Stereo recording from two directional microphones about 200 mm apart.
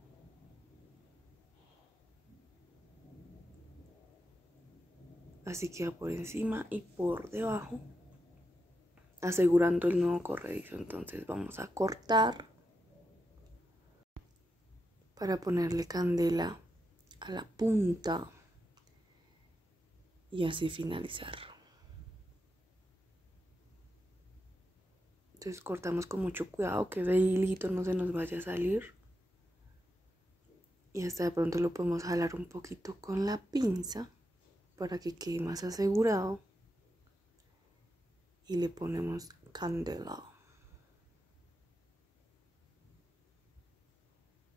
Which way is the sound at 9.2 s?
10° right (ahead or behind).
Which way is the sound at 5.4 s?
15° right (ahead or behind).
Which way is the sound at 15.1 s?
20° right (ahead or behind).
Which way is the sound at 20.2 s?
25° right (ahead or behind).